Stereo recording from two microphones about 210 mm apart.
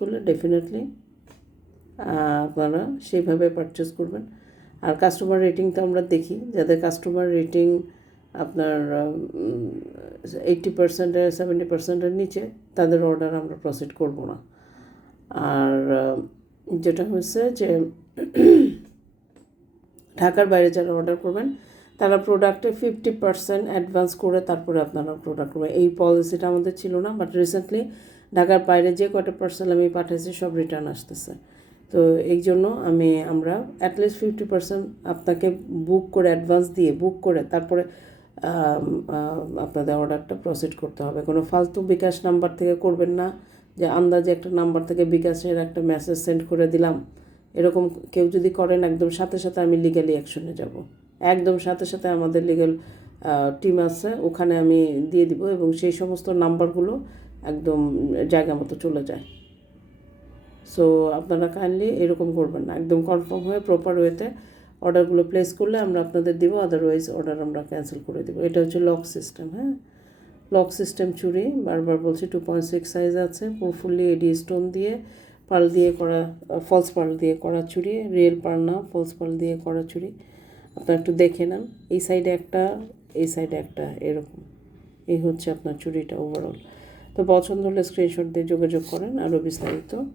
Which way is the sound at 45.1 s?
15° left (ahead or behind).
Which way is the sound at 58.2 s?
15° left (ahead or behind).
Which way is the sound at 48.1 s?
15° left (ahead or behind).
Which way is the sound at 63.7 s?
30° left (ahead or behind).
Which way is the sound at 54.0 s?
15° left (ahead or behind).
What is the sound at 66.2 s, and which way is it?
Speech, 15° left (ahead or behind).